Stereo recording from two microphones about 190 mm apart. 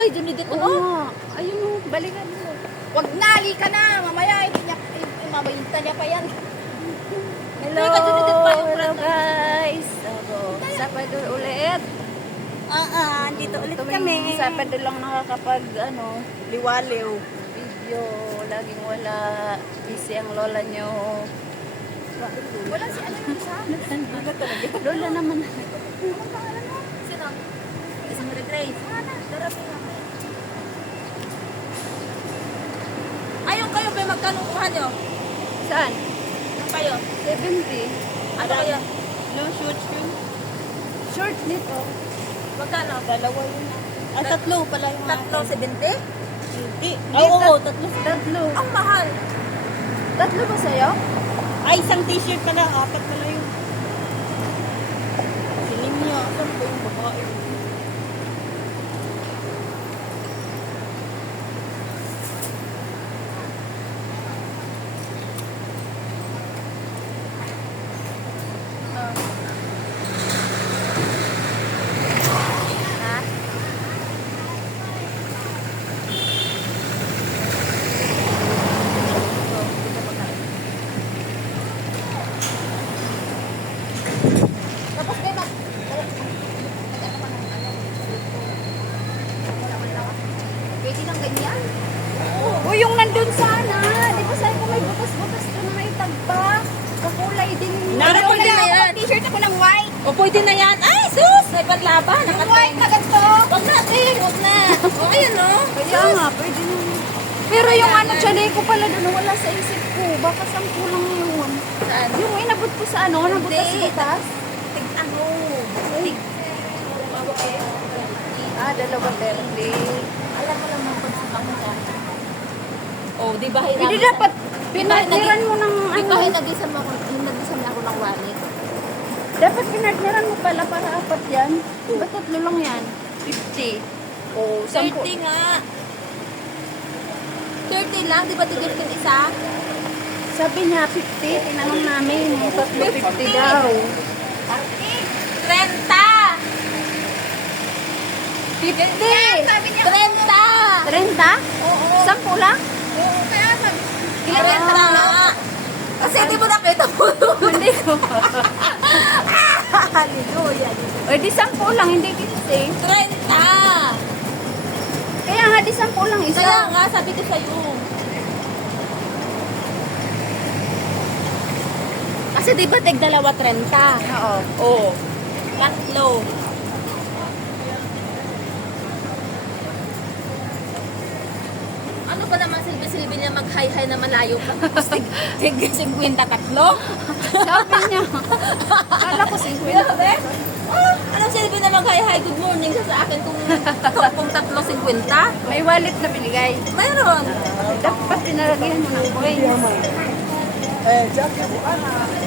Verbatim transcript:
Ay, dyan din ko. Oo. Ayun o, balikan mo. Huwag nali ka na. Mamaya, hindi niya, mamayinta niya pa yan. Hello, hello guys. Sa Padul ulit. Ah, ah, dito ulit kami. Sa Padul lang nakakapag, ano, liwaliw. Video, laging wala. Busy ang lola nyo. Wala si ano yung isa. Lola naman. Anong pangalan mo? Sino? Isang Grace. Darapin lang. Ayaw kayo ba magkano kuha nyo? Saan? Ano kayo? seventy. Ano kayo? No, short film. Short nito. Magkano? Dalawa yun. Ah, tatlo pala yung tatlo, seventy? Hindi. Oo, tatlo. Tatlo. Ang mahal. Tatlo ba sa'yo? Ay, isang t-shirt pala. Apat pala yun. Siling niya. Saan po yung babae? O yung nandun sana, di ba sabi ko may butas-butas doon na may tagpa, kakulay din. Naroon na yan. T-shirt ako ng white. O pwede na yan. Ay sus, may panlaban. Yung white na ganito. Huwag natin, huwag na. O ayun o. Kaya nga, pwede na. Pero yung ano, tsanay ko pala doon, wala sa isip ko. Baka saan kulang yun. Saan? Yung inabot ko sa ano, nabutas-butas. Tig-ano. Tig. Ah, dalawa verde. Alam mo lang ng pagsukang mo ka. Oh, di ba hindi dapat pinagniran mo ng ano? Di ba hinagisan mo ako, hinagisan ako ng wallet? Dapat pinagniran mo pala para apat yan. Ba't tatlo lang yan? fifty. Oh, thirty nga. thirty lang, di ba tigil kin isa? Sabi niya fifty, tinanong namin. Tatlo fifty daw. thirty. fifty. Sabi niya thirty. thirty? Oo. Sampu lang? Oo, kaya sabi. Ilan yan na? Kasi hindi mo nakita mo. Hindi ko. Hallelujah. O di sampu lang, hindi kinsi. thirty. Kaya nga di sampu lang isa. Kaya nga, sabi ko sa'yo. Kasi di ba tig dalawa thirty? Oo. Oo. Tatlo. Ano ba naman silbi-silbi niya mag-hi-hi na malayo ka? Tig fifty tatlo? Sabi niya. Kala ko fifty. Ah, anong silbi na mag-hi-hi? Good morning sa akin kung, kung tatlo fifty? May wallet na binigay. Mayroon. Dapat pinalagyan mo ng coins. Eh, Jack,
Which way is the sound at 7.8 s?
Centre (ahead or behind).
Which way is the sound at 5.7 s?
35° left (ahead or behind).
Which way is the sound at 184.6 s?
Centre (ahead or behind).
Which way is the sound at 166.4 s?
20° right (ahead or behind).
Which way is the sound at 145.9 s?
Centre (ahead or behind).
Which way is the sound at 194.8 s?
10° right (ahead or behind).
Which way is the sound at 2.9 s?
45° left (ahead or behind).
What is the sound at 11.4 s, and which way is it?
Speech, centre (ahead or behind).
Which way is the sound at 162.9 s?
30° right (ahead or behind).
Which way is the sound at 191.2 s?
30° right (ahead or behind).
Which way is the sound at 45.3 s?
15° left (ahead or behind).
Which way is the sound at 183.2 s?
65° right (ahead or behind).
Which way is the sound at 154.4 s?
20° right (ahead or behind).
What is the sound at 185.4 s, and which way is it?
Speech, 35° right (ahead or behind).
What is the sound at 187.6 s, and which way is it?
Speech, 20° right (ahead or behind).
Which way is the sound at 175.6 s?
35° right (ahead or behind).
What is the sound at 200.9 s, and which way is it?
Speech, 20° right (ahead or behind).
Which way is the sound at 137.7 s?
20° right (ahead or behind).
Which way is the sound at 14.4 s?
5° right (ahead or behind).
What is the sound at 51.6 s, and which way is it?
Speech, 25° left (ahead or behind).